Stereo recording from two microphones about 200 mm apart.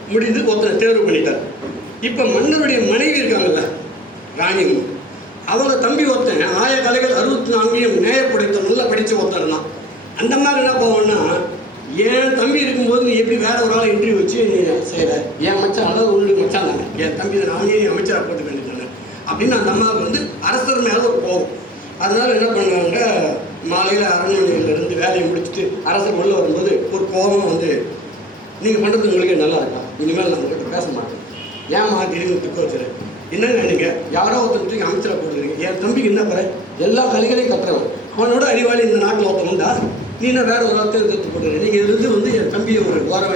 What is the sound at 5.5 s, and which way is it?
Speech, 40° left (ahead or behind).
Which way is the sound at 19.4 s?
40° left (ahead or behind).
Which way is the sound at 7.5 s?
40° left (ahead or behind).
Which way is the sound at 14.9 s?
40° left (ahead or behind).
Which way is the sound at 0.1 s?
40° left (ahead or behind).